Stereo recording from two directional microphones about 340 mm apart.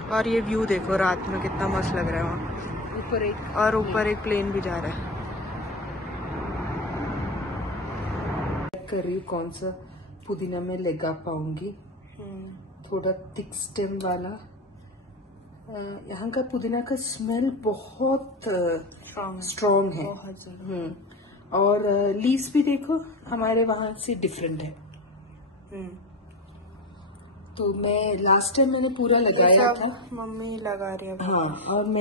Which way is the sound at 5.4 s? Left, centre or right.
Centre.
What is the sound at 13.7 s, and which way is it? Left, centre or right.
A woman's voice, centre.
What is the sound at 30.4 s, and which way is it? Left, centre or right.
Speech, centre.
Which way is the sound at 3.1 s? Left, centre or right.
Left.